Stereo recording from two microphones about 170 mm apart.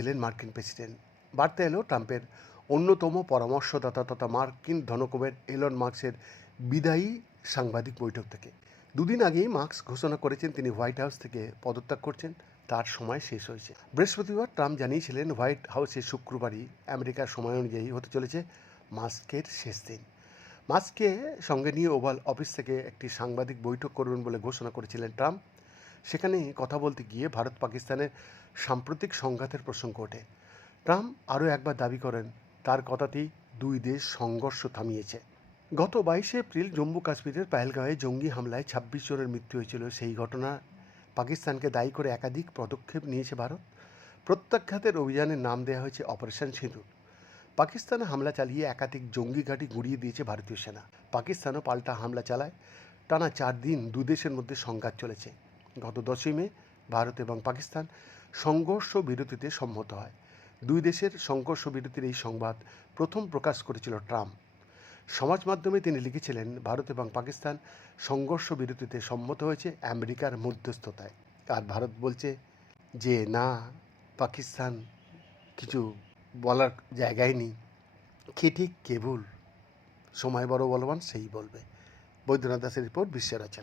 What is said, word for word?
এলেন মার্কিন প্রেসিডেন্ট। বার্তা এলো ট্রাম্পের অন্যতম পরামর্শদাতা তথা মার্কিন ধনকুবের এলন মাস্কের বিদায়ী সাংবাদিক বৈঠক থেকে। দুদিন আগেই মাস্ক ঘোষণা করেছেন তিনি হোয়াইট হাউস থেকে পদত্যাগ করছেন, তার সময় শেষ হয়েছে। বৃহস্পতিবার ট্রাম্প জানিয়েছিলেন হোয়াইট হাউসে শুক্রবারই আমেরিকার সময় অনুযায়ী হতে চলেছে মাস্কের শেষ দিন। মাস্ককে সঙ্গে নিয়ে ওভাল অফিস থেকে একটি সাংবাদিক বৈঠক করবেন বলে ঘোষণা করেছিলেন ট্রাম্প। সেখানে কথা বলতে গিয়ে ভারত পাকিস্তানের সাম্প্রতিক সংঘাতের প্রসঙ্গ ওঠে। ট্রাম্প আরও একবার দাবি করেন তার কথাতেই দুই দেশ সংঘর্ষ থামিয়েছে। গত বাইশে এপ্রিল জম্মু কাশ্মীরের পেহেলগাঁওয়ে জঙ্গি হামলায় ছাব্বিশ জনের মৃত্যু হয়েছিল। সেই ঘটনা পাকিস্তানকে দায়ী করে একাধিক পদক্ষেপ নিয়েছে ভারত। প্রত্যাঘাতের অভিযানের নাম দেওয়া হয়েছে অপারেশন সিঁদুর। পাকিস্তানে হামলা চালিয়ে একাধিক জঙ্গি ঘাঁটি গুঁড়িয়ে দিয়েছে ভারতীয় সেনা। পাকিস্তানও পাল্টা হামলা চালায়। টানা চার দিন দু দেশের মধ্যে সংঘাত চলেছে। গত দশই মে ভারত এবং পাকিস্তান সংঘর্ষ বিরতিতে সম্মত হয়। দুই দেশের সংঘর্ষ বিরতির এই সংবাদ প্রথম প্রকাশ করেছিল ট্রাম্প। সমাজ মাধ্যমে তিনি লিখেছিলেন, ভারত এবং পাকিস্তান সংঘর্ষ বিরতিতে সম্মত হয়েছে আমেরিকার মধ্যস্থতায়। আর ভারত বলছে যে না, পাকিস্তান কিছু বলার জায়গায় নেই। কে ঠিক কে ভুল, সময় বড় বলবান সেই বলবে। বৈদ্যনাথ দাসের রিপোর্ট, বিশ্বের রচনা।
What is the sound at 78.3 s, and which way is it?
Speech, 20° left (ahead or behind).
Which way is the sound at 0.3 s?
15° left (ahead or behind).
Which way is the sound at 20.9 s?
15° left (ahead or behind).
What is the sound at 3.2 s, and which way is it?
Speech, 20° left (ahead or behind).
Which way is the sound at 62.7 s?
15° left (ahead or behind).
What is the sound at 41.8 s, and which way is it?
Speech, 15° left (ahead or behind).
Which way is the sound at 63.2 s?
15° left (ahead or behind).